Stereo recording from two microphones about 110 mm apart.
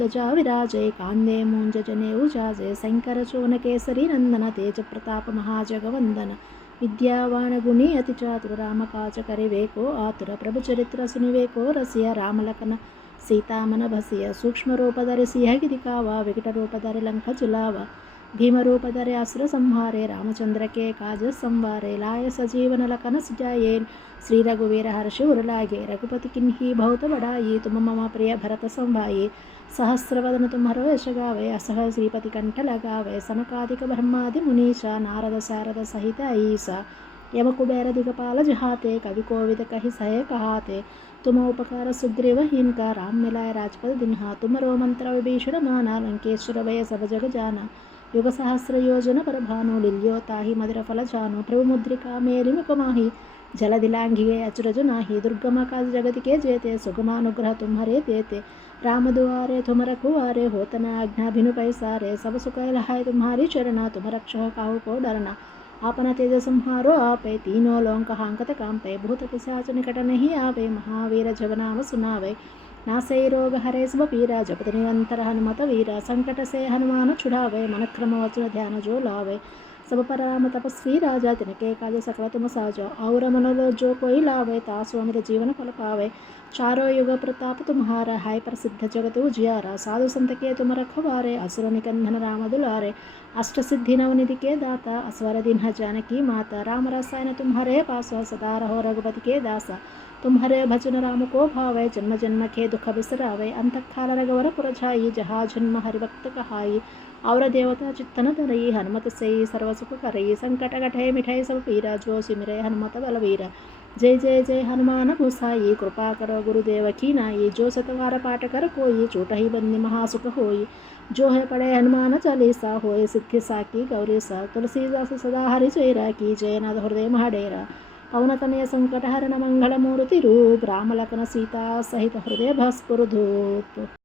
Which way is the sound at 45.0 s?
65° left (ahead or behind).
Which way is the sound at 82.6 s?
65° left (ahead or behind).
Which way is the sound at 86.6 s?
65° left (ahead or behind).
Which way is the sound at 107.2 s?
65° left (ahead or behind).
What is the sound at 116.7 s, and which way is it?
A woman's voice, 75° left (ahead or behind).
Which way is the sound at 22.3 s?
65° left (ahead or behind).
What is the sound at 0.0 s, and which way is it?
Speech, 65° left (ahead or behind).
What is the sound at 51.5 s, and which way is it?
Speech, 80° left.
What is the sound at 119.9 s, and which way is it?
A woman's voice, 60° left (ahead or behind).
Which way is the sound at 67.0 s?
65° left (ahead or behind).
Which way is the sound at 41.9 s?
65° left (ahead or behind).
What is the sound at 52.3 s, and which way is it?
A woman's voice, 65° left (ahead or behind).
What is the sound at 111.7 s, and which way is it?
A woman's voice, 70° left (ahead or behind).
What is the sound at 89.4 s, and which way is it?
A woman's voice, 65° left (ahead or behind).